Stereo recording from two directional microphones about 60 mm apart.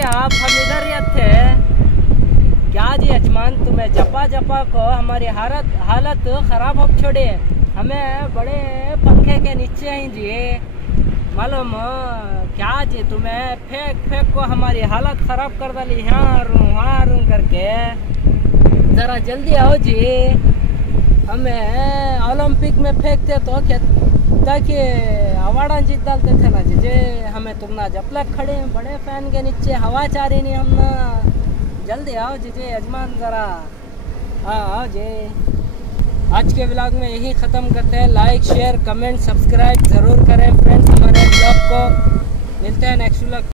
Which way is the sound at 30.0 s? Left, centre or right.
Left.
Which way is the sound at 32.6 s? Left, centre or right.
Left.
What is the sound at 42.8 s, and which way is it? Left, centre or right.
Speech, centre.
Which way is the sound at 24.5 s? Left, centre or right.
Centre.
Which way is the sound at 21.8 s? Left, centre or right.
Centre.